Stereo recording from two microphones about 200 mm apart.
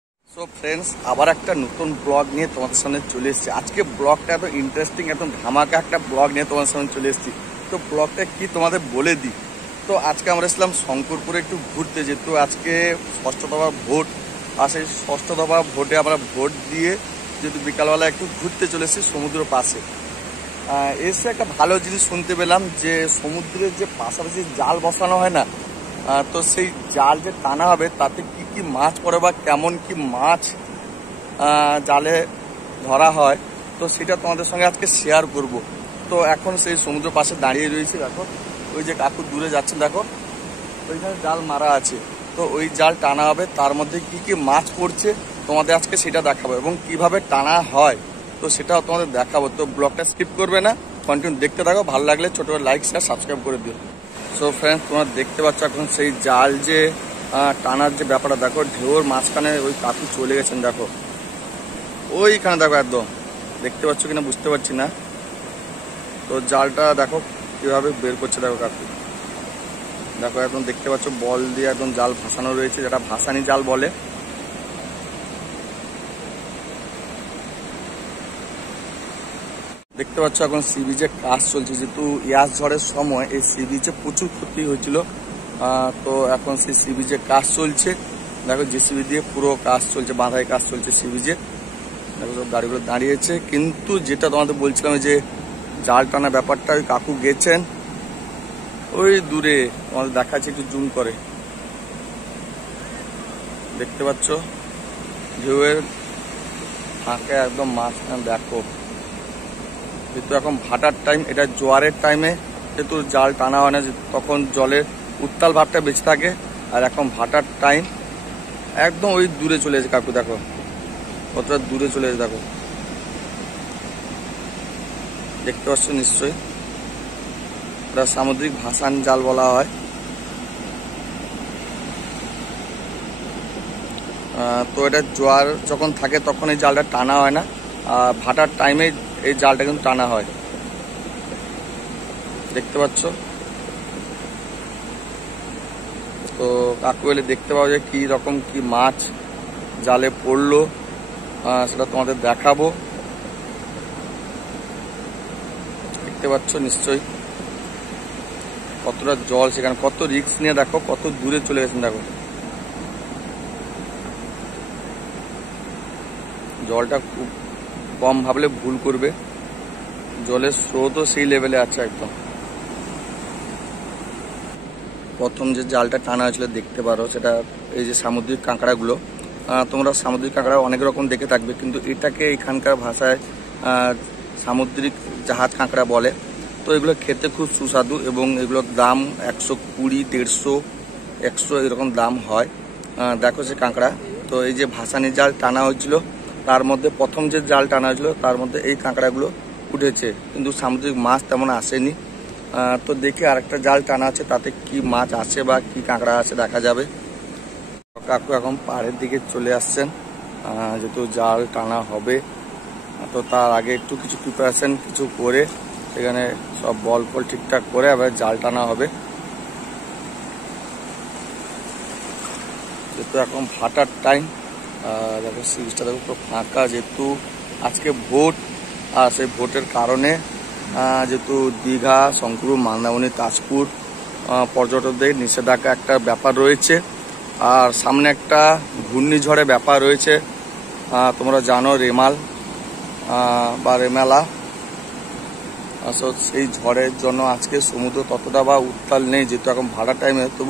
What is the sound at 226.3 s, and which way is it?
Speech, centre (ahead or behind).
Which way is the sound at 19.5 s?
5° left (ahead or behind).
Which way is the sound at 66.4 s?
10° left (ahead or behind).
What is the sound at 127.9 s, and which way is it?
Speech, 5° left (ahead or behind).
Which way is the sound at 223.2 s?
10° left (ahead or behind).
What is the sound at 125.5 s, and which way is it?
Speech, 5° left (ahead or behind).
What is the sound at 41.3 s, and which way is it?
Speech, 5° left (ahead or behind).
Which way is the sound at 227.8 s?
5° left (ahead or behind).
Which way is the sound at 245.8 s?
10° left (ahead or behind).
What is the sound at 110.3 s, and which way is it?
Speech, 5° left (ahead or behind).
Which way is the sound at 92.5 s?
Centre (ahead or behind).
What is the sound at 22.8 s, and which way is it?
Speech, 5° left (ahead or behind).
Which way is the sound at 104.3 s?
10° left (ahead or behind).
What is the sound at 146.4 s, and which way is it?
Speech, 5° left (ahead or behind).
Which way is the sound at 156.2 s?
5° left (ahead or behind).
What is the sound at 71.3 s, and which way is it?
Speech, 5° left (ahead or behind).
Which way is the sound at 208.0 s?
5° left (ahead or behind).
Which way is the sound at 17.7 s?
5° left (ahead or behind).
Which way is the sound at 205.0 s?
5° left (ahead or behind).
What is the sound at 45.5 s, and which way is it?
Speech, 5° left (ahead or behind).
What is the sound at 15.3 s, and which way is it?
Speech, 5° left (ahead or behind).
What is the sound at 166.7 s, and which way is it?
Speech, 10° left (ahead or behind).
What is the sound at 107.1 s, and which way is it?
Speech, 5° left (ahead or behind).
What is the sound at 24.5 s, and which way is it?
Speech, 10° left (ahead or behind).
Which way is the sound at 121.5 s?
5° left (ahead or behind).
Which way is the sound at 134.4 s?
10° left (ahead or behind).